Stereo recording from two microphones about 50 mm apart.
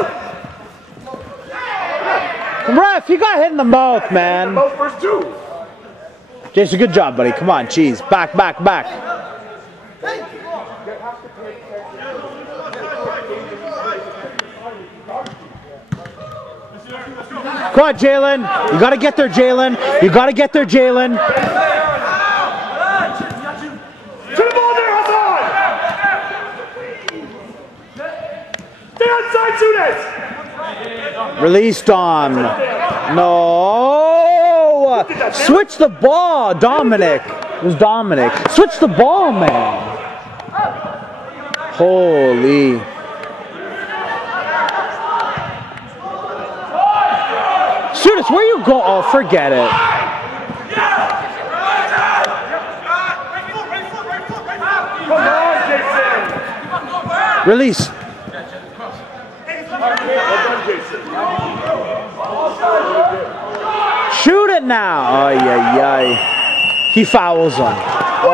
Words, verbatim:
Ref, you got hit in the mouth, man. Both first two. Jason, good job, buddy. Come on, cheese. Back, back, back. Come on, Jalen. You got to get there, Jalen. You got to get there, Jalen. To the ball there, Hassan. Stay outside, Sunes. Release Dom. No. Switch the ball, Dominic. It was Dominic. Switch the ball, man. Holy. Sunes, where you go? Oh, forget it. Release. Shoot it now. Ay, ay, ay. He fouls him.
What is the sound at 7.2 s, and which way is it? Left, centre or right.
A man's voice, centre.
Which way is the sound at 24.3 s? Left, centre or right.
Left.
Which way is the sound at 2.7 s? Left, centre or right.
Right.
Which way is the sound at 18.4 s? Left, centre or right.
Centre.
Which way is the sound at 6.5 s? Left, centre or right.
Right.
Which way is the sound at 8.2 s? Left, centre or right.
Right.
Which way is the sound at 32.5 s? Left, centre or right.
Left.